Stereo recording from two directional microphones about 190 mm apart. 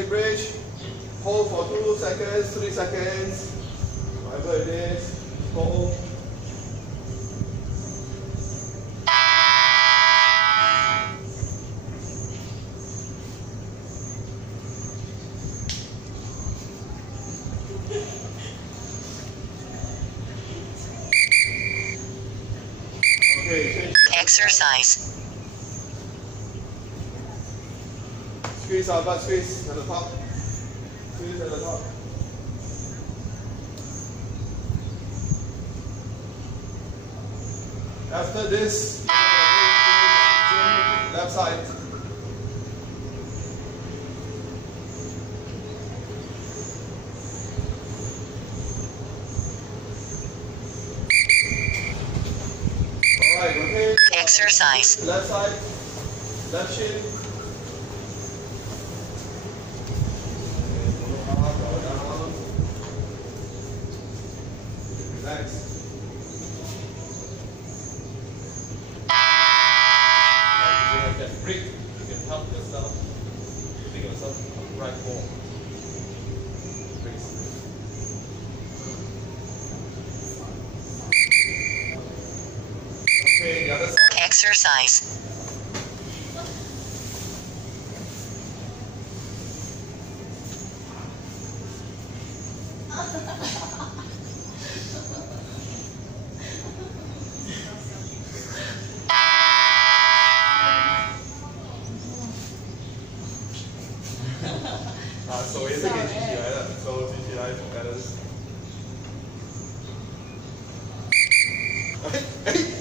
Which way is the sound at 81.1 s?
45° right (ahead or behind).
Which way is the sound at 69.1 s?
45° right (ahead or behind).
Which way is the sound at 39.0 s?
45° right (ahead or behind).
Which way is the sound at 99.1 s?
45° right (ahead or behind).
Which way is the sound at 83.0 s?
45° right (ahead or behind).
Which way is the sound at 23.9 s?
45° right (ahead or behind).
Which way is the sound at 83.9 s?
45° right (ahead or behind).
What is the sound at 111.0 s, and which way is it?
Whistle, 45° right (ahead or behind).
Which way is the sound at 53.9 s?
45° right (ahead or behind).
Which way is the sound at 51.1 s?
45° right (ahead or behind).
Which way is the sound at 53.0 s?
45° right (ahead or behind).